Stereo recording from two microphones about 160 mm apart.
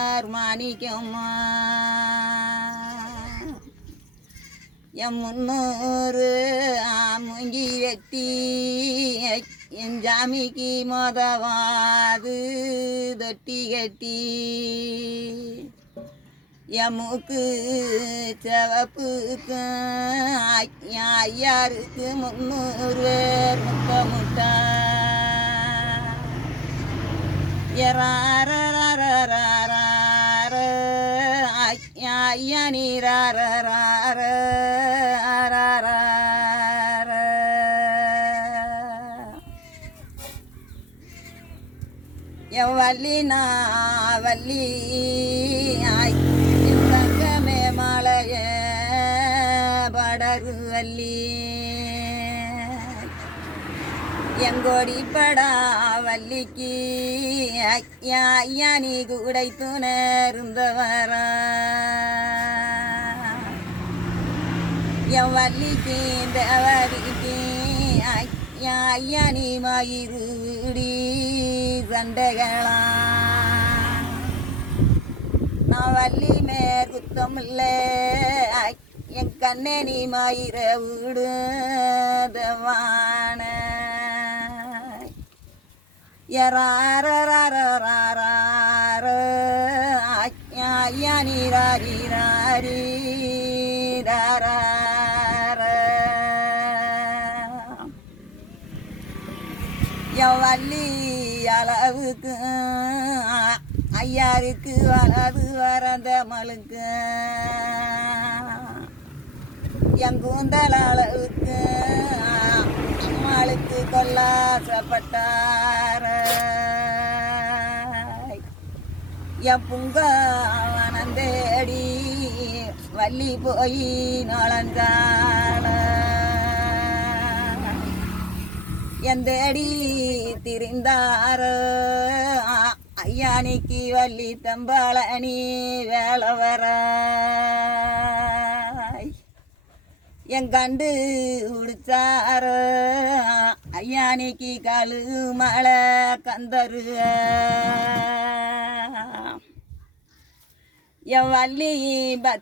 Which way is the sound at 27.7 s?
35° right (ahead or behind).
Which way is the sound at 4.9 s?
30° right (ahead or behind).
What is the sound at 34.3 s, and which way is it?
Singing, 25° right (ahead or behind).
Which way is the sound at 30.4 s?
35° right (ahead or behind).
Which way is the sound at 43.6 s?
25° right (ahead or behind).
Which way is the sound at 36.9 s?
60° right (ahead or behind).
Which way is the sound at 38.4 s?
35° right (ahead or behind).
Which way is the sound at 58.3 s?
30° right (ahead or behind).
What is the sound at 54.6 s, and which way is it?
Music, 30° right (ahead or behind).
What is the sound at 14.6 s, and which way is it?
Music, 70° right (ahead or behind).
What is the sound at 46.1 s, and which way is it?
Vehicle, centre (ahead or behind).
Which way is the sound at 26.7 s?
Centre (ahead or behind).